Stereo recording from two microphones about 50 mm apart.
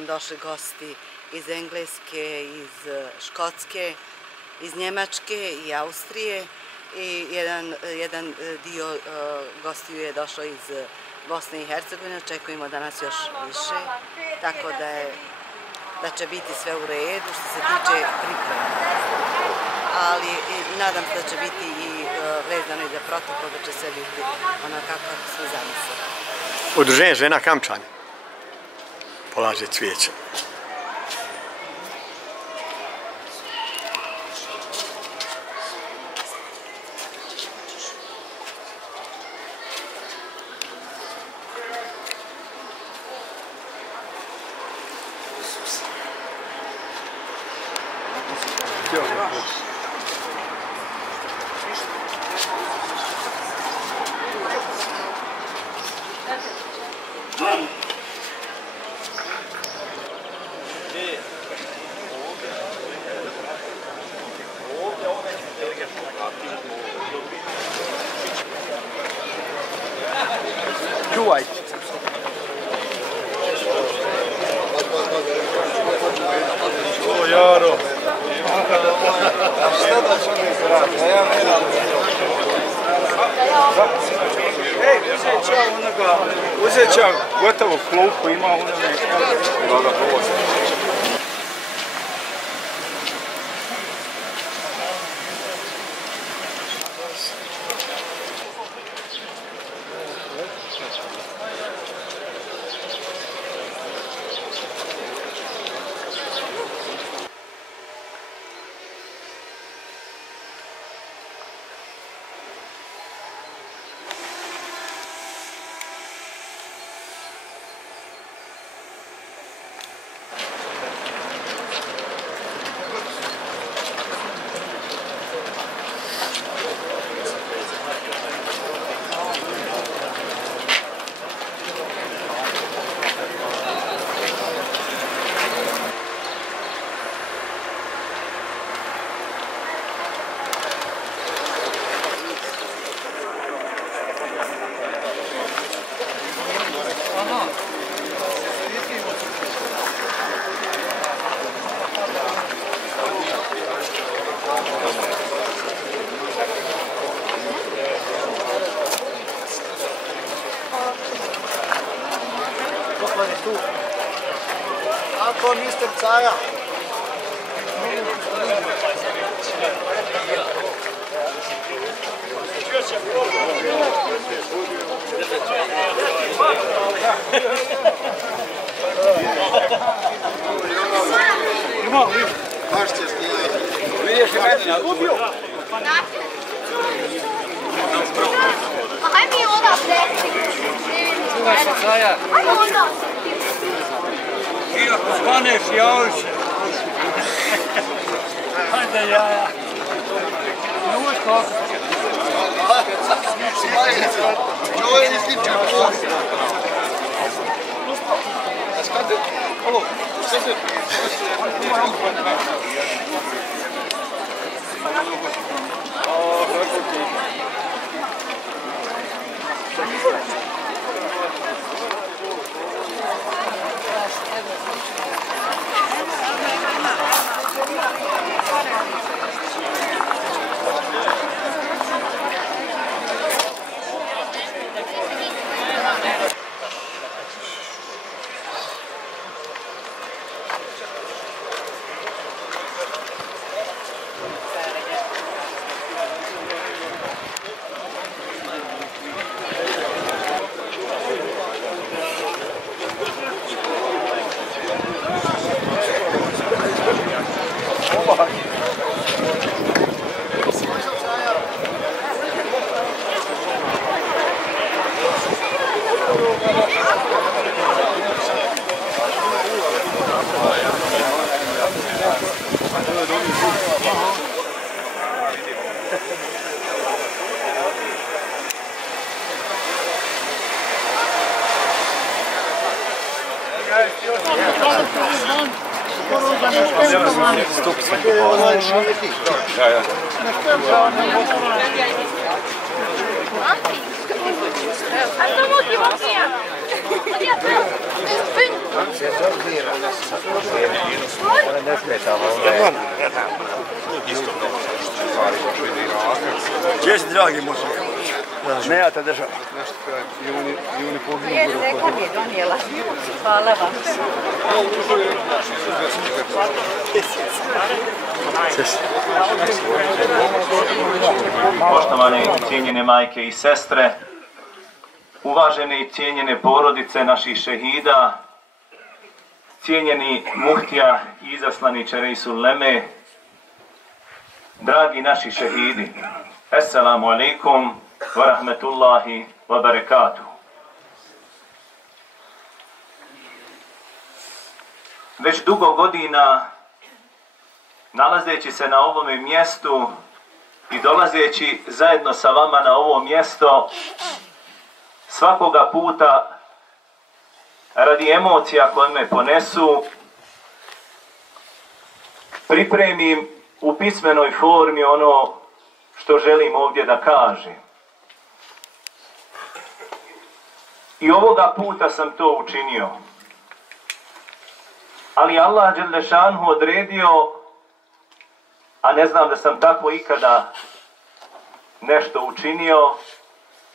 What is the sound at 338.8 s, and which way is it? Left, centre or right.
Speech, left.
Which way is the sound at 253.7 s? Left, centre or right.
Centre.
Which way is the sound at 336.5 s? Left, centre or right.
Left.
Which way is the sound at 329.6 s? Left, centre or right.
Left.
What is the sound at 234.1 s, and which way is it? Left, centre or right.
Chatter, centre.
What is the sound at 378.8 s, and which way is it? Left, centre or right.
A man's voice, right.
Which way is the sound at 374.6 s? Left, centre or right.
Centre.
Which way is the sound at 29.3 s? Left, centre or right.
Centre.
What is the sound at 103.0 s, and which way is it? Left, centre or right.
Bird, centre.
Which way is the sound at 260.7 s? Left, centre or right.
Centre.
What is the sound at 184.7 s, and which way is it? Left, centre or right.
A man's voice, left.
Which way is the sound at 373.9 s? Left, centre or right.
Right.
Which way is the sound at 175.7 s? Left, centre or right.
Centre.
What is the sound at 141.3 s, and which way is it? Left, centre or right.
Train, centre.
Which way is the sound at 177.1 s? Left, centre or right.
Left.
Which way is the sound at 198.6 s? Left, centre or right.
Centre.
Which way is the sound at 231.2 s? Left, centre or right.
Centre.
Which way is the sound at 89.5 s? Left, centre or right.
Centre.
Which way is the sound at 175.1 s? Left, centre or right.
Centre.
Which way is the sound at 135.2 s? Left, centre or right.
Centre.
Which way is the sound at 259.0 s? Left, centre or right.
Centre.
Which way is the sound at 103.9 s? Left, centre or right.
Centre.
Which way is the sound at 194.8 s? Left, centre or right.
Centre.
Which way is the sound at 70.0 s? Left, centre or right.
Centre.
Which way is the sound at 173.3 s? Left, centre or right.
Centre.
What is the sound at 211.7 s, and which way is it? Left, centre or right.
A man's voice, centre.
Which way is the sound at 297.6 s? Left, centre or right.
Left.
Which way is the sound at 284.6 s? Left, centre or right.
Centre.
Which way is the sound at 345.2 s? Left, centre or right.
Left.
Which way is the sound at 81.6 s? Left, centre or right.
Centre.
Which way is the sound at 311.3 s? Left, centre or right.
Right.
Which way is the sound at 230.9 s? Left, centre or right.
Centre.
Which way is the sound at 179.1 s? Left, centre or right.
Centre.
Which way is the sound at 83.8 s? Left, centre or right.
Centre.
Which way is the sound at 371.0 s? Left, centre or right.
Right.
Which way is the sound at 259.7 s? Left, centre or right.
Left.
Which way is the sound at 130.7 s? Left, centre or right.
Centre.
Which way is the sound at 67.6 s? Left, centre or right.
Centre.